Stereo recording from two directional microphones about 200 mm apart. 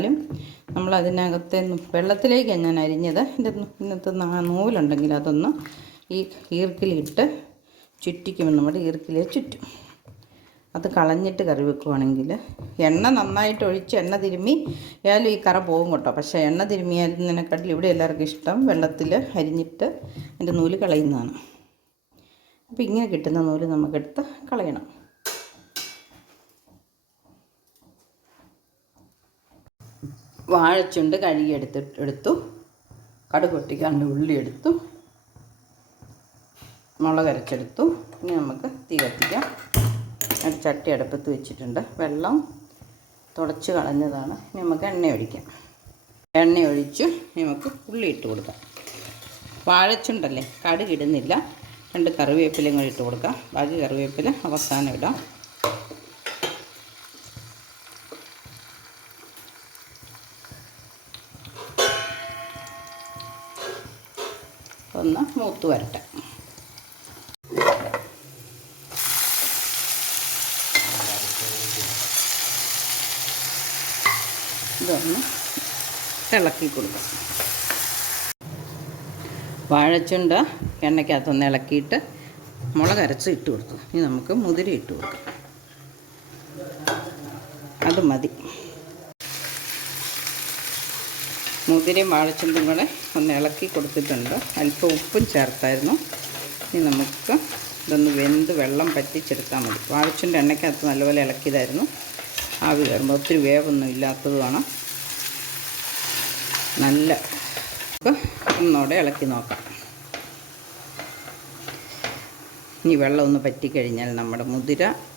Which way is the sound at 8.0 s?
45° right (ahead or behind).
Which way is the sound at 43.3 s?
20° right (ahead or behind).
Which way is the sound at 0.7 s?
50° right (ahead or behind).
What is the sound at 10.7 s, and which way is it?
Speech, 40° right (ahead or behind).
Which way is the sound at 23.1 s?
35° right (ahead or behind).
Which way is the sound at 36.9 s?
20° right (ahead or behind).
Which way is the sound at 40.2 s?
20° right (ahead or behind).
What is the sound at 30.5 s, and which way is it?
Speech, 25° right (ahead or behind).